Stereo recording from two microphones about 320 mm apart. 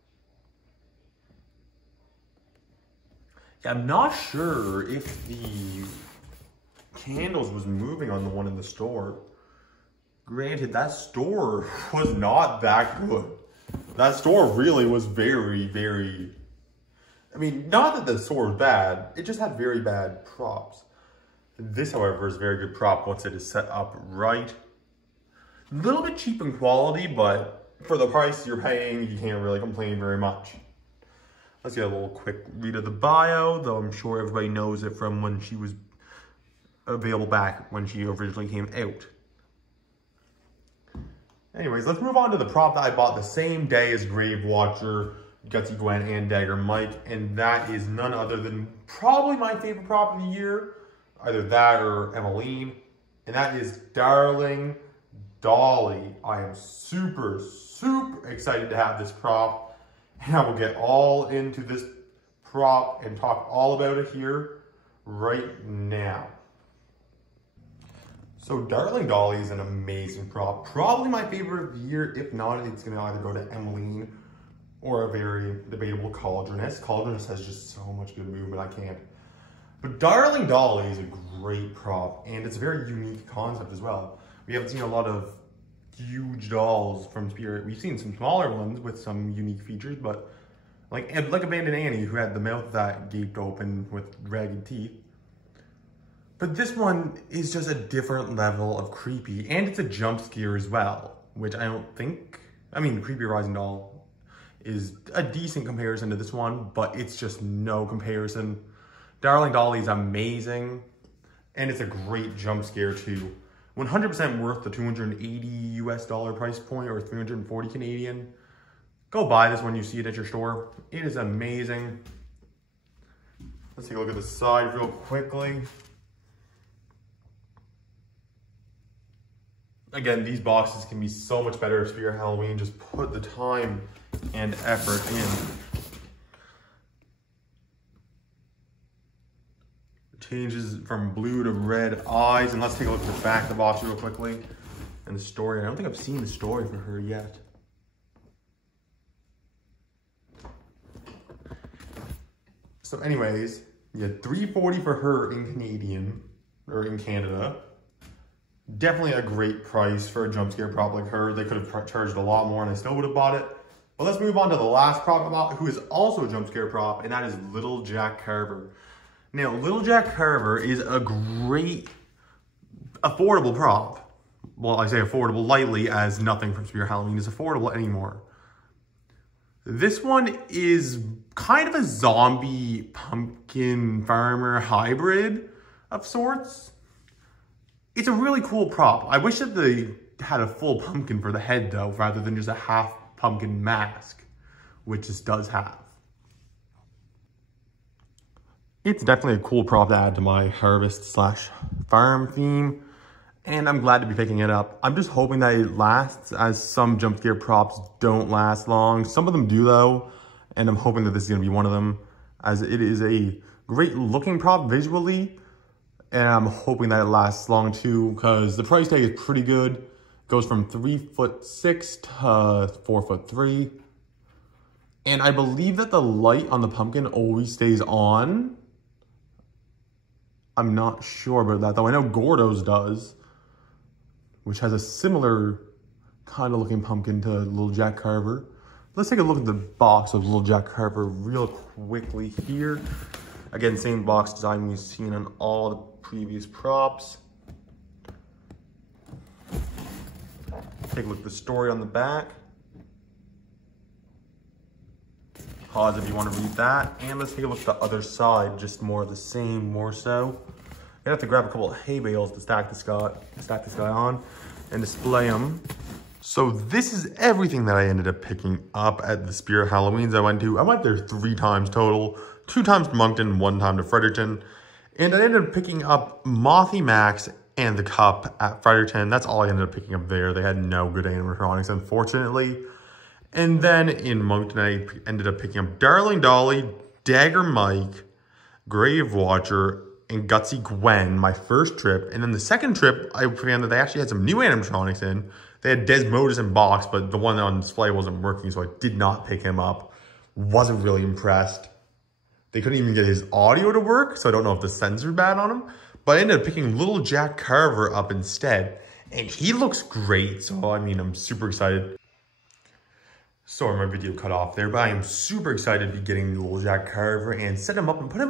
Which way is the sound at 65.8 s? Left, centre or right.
Centre.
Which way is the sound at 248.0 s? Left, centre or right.
Centre.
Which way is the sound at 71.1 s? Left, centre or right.
Left.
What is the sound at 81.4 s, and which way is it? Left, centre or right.
Speech, centre.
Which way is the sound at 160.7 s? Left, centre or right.
Centre.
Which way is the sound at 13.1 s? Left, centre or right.
Centre.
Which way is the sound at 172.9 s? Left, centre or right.
Centre.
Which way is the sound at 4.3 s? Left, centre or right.
Centre.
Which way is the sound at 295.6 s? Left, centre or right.
Centre.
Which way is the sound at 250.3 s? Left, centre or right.
Centre.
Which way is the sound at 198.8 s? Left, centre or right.
Centre.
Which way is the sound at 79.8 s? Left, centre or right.
Centre.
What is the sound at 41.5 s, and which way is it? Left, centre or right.
A man's voice, centre.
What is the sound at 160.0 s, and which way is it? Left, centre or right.
Speech, centre.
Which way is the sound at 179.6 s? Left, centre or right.
Centre.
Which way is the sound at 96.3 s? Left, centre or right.
Centre.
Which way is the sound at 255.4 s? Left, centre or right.
Centre.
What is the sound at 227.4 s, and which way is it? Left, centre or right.
A man's voice, centre.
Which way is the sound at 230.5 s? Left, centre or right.
Centre.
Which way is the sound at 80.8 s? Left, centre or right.
Centre.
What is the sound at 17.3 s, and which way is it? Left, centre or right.
A man's voice, centre.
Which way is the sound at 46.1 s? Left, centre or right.
Centre.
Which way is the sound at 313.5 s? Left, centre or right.
Centre.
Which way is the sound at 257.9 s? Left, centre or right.
Centre.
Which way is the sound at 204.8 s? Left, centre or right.
Centre.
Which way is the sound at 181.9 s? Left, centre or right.
Centre.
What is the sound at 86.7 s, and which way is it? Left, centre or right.
Speech, centre.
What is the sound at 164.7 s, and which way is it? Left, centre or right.
Speech, centre.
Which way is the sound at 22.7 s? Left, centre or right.
Centre.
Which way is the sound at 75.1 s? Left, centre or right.
Centre.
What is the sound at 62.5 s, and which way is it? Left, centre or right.
Speech, centre.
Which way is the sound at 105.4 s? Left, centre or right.
Centre.